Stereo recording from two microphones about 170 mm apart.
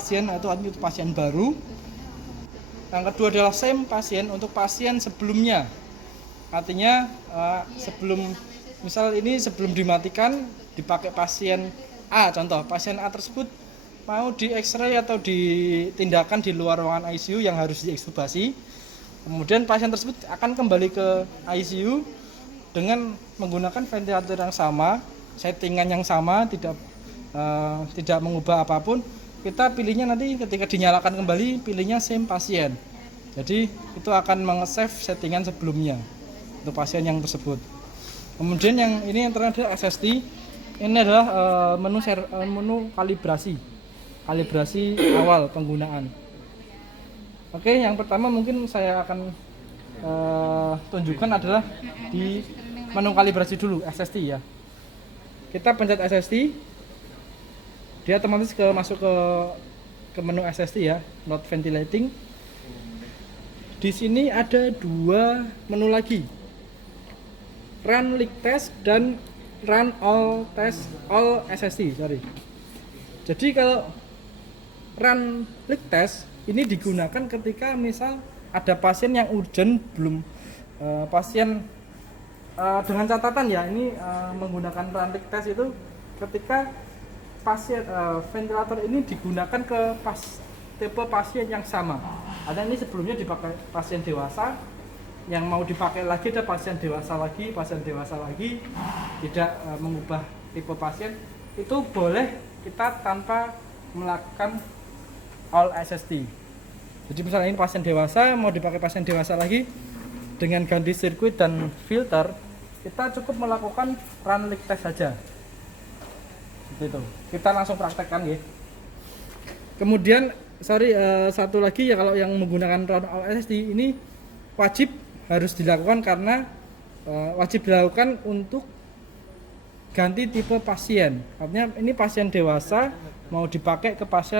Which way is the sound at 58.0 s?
50° right (ahead or behind).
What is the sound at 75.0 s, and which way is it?
A woman's voice, 50° right (ahead or behind).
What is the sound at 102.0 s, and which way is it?
A woman's voice, 5° right (ahead or behind).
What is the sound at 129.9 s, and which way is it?
Speech, 65° right (ahead or behind).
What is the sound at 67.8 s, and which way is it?
Speech, 55° right (ahead or behind).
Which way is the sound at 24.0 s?
25° right (ahead or behind).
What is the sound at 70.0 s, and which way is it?
Speech, 35° right (ahead or behind).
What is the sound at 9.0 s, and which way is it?
Speech, 45° right (ahead or behind).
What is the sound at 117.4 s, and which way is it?
Speech, 25° right (ahead or behind).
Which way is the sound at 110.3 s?
55° right (ahead or behind).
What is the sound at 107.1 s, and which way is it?
Speech, 30° right (ahead or behind).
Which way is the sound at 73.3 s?
50° right (ahead or behind).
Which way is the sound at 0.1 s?
40° right (ahead or behind).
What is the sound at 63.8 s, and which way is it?
Speech, 40° right (ahead or behind).